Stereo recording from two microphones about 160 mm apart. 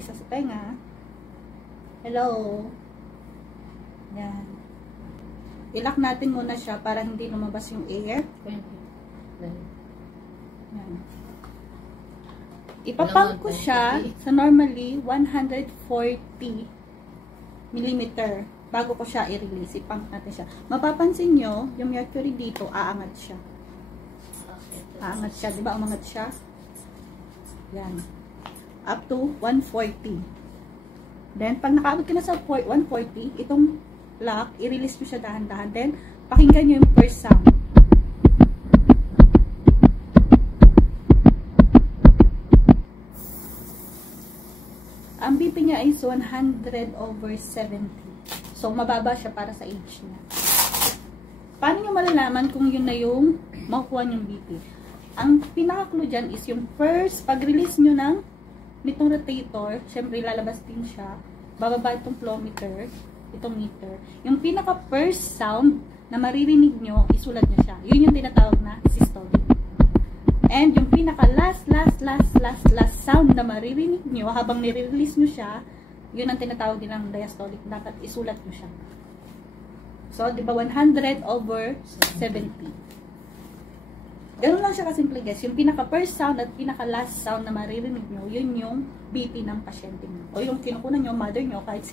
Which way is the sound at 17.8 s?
15° left (ahead or behind).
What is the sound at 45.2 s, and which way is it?
A woman's voice, 10° left (ahead or behind).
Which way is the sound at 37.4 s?
5° left (ahead or behind).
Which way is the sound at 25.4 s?
15° left (ahead or behind).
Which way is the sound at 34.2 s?
10° left (ahead or behind).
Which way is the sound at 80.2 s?
15° left (ahead or behind).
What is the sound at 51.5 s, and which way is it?
A woman's voice, 10° left (ahead or behind).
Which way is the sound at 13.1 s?
10° left (ahead or behind).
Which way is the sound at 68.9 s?
5° left (ahead or behind).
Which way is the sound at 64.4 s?
10° left (ahead or behind).